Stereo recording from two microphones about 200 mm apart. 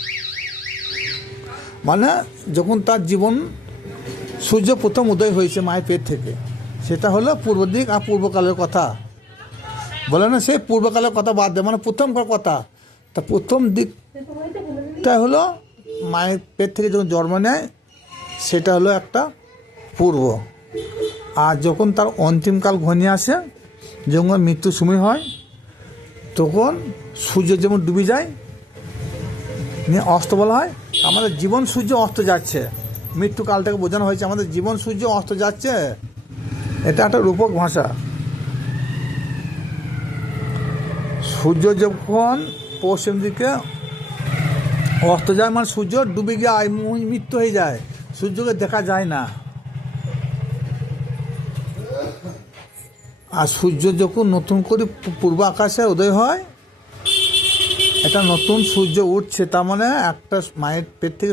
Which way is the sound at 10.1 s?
25° left (ahead or behind).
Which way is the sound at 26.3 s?
20° left (ahead or behind).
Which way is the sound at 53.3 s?
20° left (ahead or behind).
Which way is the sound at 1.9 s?
25° left (ahead or behind).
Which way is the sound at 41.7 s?
5° left (ahead or behind).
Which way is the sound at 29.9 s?
15° left (ahead or behind).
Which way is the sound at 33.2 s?
15° left (ahead or behind).